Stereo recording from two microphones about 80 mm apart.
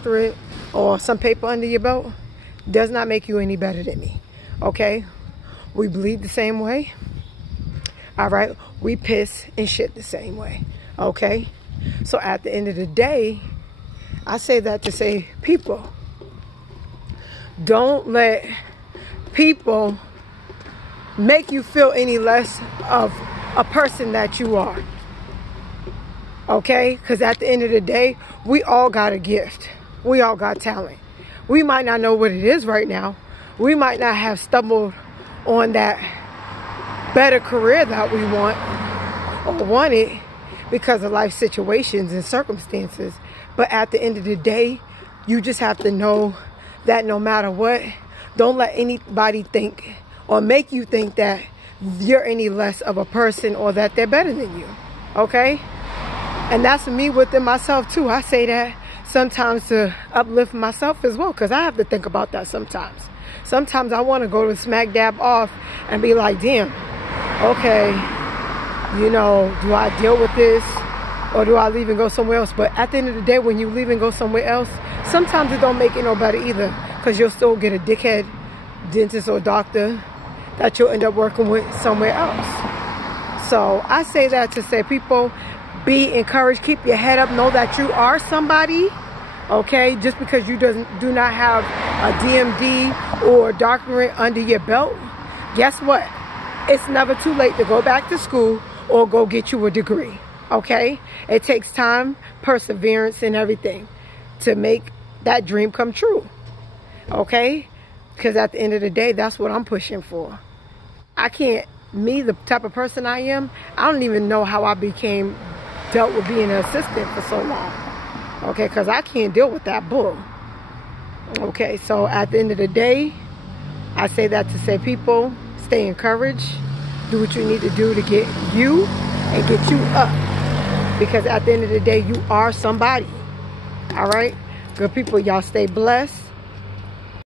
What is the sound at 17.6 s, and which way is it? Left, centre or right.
Speech, right.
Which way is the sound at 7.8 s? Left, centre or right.
Right.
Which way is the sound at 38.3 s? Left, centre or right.
Right.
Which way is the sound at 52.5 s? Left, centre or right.
Right.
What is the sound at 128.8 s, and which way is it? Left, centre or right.
Speech, left.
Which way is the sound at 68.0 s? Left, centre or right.
Left.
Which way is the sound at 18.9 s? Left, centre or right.
Right.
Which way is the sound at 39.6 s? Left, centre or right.
Right.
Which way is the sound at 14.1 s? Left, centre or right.
Right.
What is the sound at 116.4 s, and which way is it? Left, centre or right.
Speech, centre.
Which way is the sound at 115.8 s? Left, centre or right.
Centre.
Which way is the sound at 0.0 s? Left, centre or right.
Right.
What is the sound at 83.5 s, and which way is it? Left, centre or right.
Speech, right.